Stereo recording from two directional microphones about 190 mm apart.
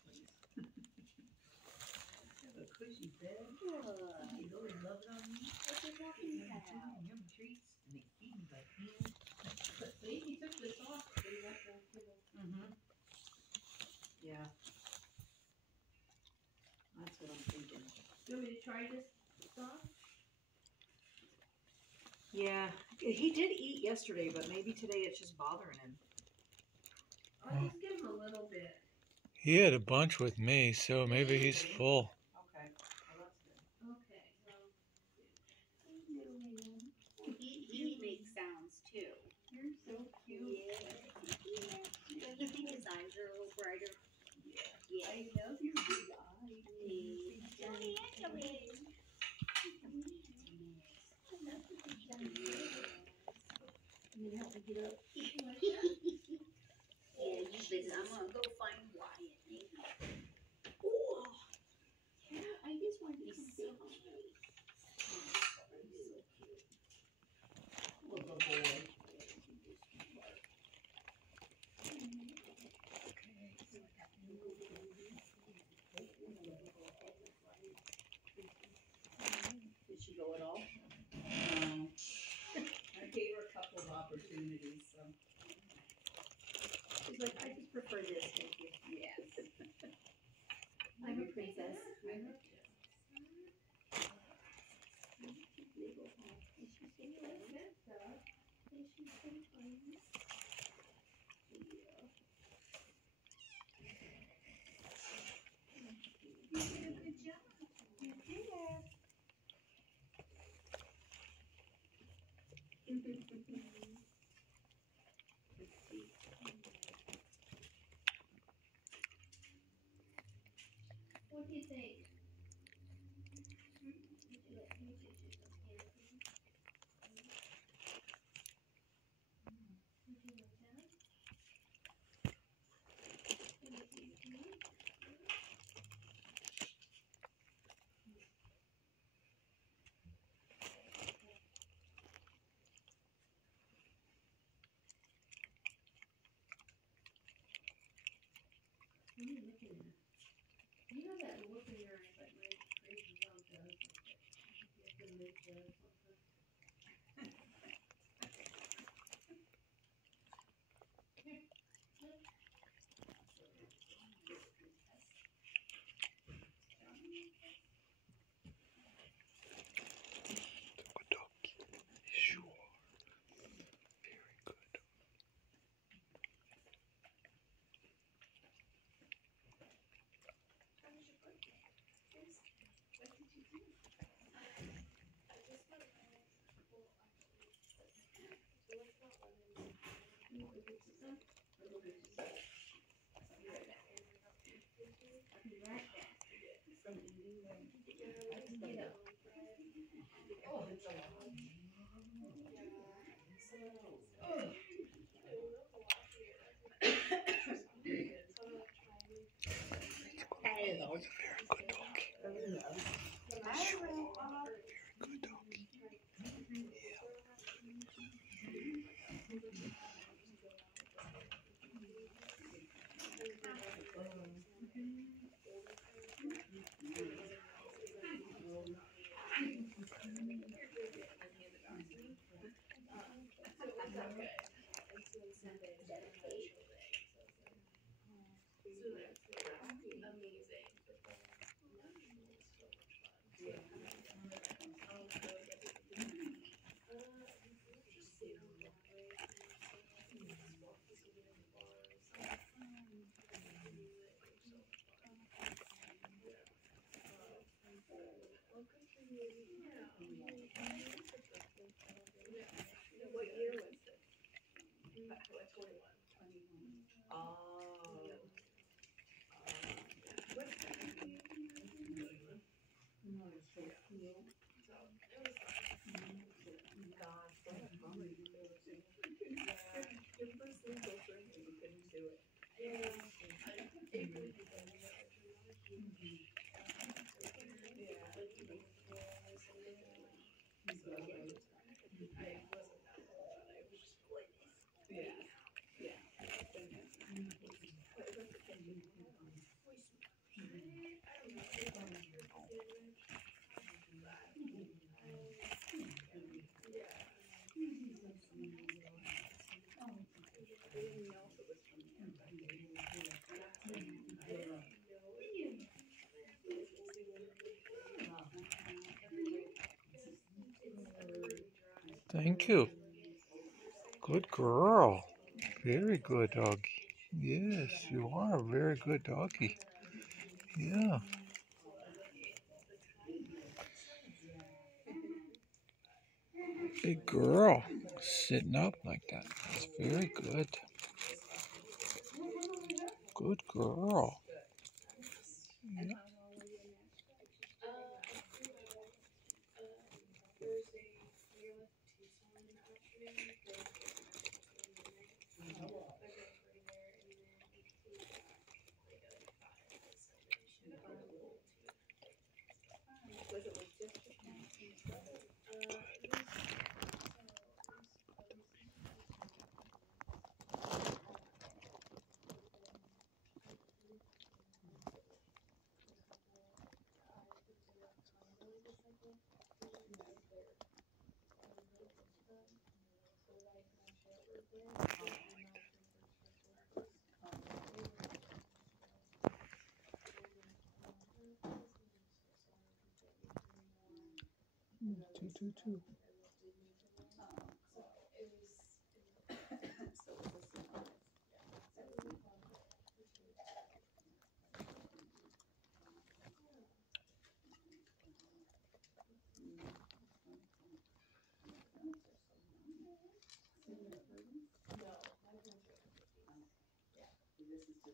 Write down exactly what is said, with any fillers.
Have a cushy bed. Good. You always love it on me. What you talking about? Yum treats, and they feed me by hand. But baby took this off. So you have to give it. Mm-hmm. Yeah. That's what I'm thinking. Do you want me to try this sauce? Yeah. He did eat yesterday, but maybe today it's just bothering him. I'll just give him a little bit. He had a bunch with me, so maybe he's full. Okay. Well, that's good. Okay. So he, he makes sounds too. You're so cute. Yeah. Yeah. Don't you think his eyes are a little brighter? Yeah. Yeah. I love your big eyes. Yeah. Johnny Angeles. I love the big Johnny. Can you help me get up? Yeah, you listen, I'm going to go find Wyatt. Maybe. Oh, yeah, I just wanted to see how nice. Oh, so cute. Little boy. Okay, so I got to move it. Did she go at all? No. I gave her a couple of opportunities, so. She's like, I just prefer this, thank you. Yes. I'm a princess. I'm a princess. You did a good job. You did. Let's see. What do you think? Hmm? Would you like me to do some candy? Mm. Would you like that? Can you see it to me? What are you looking at? You know that look in your eyes like my crazy dog does. You have to make the Here, look. Sure. Very good. What did you do? I just went around, well, actually, so it's not lemon. You want to get you some? Or we'll get you some? I'll be right back. I'll be right back. From eating them. I can get up. Oh, it's a lot. Yeah. Oh. Hello. It's a very good dog. Very good dog. Yeah. Thank you. Good girl. Very good doggy. Yes, you are a very good doggy. Yeah. Big girl. Sitting up like that. That's very good. Good girl. Yeah. Two, two, two.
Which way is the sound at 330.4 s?
5° right (ahead or behind).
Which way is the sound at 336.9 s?
30° left (ahead or behind).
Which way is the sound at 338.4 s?
15° left (ahead or behind).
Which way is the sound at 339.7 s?
20° left (ahead or behind).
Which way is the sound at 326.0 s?
15° left (ahead or behind).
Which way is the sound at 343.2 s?
35° left (ahead or behind).